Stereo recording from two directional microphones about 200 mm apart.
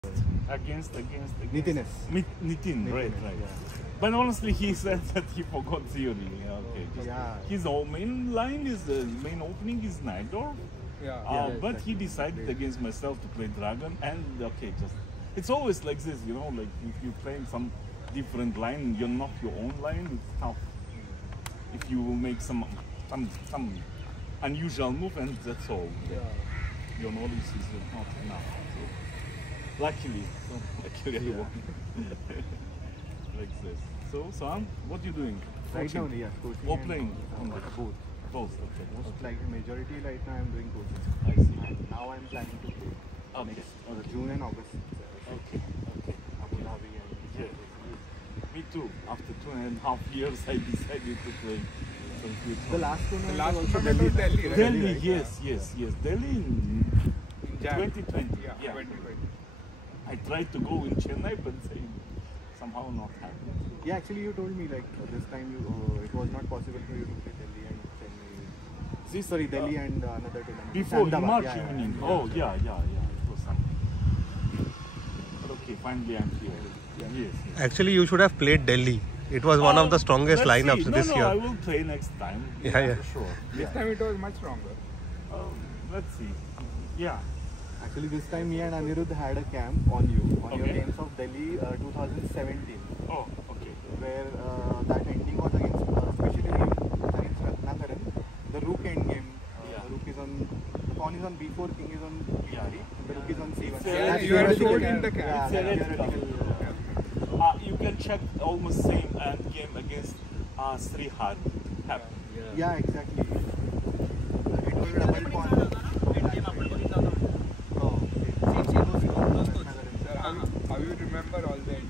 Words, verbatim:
Against, against, against. Nitin. Nitin, Nitin, right, right. Yeah. But honestly, he said that he forgot theory. Okay. Yeah. His main line is the uh, main opening is Nightdorf. Yeah. Uh, yeah but exactly. he decided against myself to play Dragon, and okay, just it's always like this, you know. Like if you play some different line, you're not your own line. It's tough. If you make some some some unusual move, and that's all. Yeah. Your knowledge is not enough. So, luckily, so luckily yeah. I won. Like this. So, Sam, what are you doing? Right coaching? Now, yeah, coaching. Or playing? On the both. Both. Okay. Most okay. like majority right now, I'm doing coaching. I see. And now I'm planning to play. Okay. Next, or June and August. Okay. Okay. Abu Dhabi and yeah. Me too. After two and a half years, I decided to play. The last tournament, the last was also Delhi, Delhi, right? Delhi, right? yes, yeah. yes, yes. Delhi in, in twenty twenty. Yeah, yeah, twenty twenty. I tried to go in Chennai, but they somehow not happened. Yeah, actually, you told me like this time you uh, it was not possible for you to play Delhi and Chennai. See, sorry, Delhi uh, and uh, another tournament. Before in March yeah, evening. Yeah, oh, yeah, yeah, yeah. It was something. But okay, finally I'm here. Yeah. Yes, yes. Actually, you should have played Delhi. It was one uh, of the strongest lineups no, this no, year. No, I will play next time. Yeah, yeah. For sure. This yeah. time it was much stronger. Um, let's see. Yeah. Actually, this time me and Anirudh had a camp on you, on okay. your games of Delhi uh, two thousand seventeen. Oh, okay. Where uh, that ending was against, uh, especially against Ratnakaran. The rook end game. Uh, yeah. Rook is on, the pawn is on b four, king is on b three, yeah. the rook is on c one. Yeah, you had showed in the camp. Yeah, Uh, you can check almost same uh, game against uh, Srihar. Yeah. Yeah. yeah, exactly. It was a double pawn. Oh, okay. How you remember all the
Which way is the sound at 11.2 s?
10° left (ahead or behind).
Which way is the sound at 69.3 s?
10° right (ahead or behind).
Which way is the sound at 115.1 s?
5° left (ahead or behind).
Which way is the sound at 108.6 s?
15° left (ahead or behind).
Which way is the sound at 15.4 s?
15° left (ahead or behind).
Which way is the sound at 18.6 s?
10° left (ahead or behind).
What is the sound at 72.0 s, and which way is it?
A man's voice, 5° left (ahead or behind).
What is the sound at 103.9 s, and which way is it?
Speech, centre (ahead or behind).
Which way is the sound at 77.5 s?
5° left (ahead or behind).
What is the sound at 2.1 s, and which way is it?
A man's voice, 15° left (ahead or behind).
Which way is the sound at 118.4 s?
Centre (ahead or behind).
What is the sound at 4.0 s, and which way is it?
A man's voice, 10° left (ahead or behind).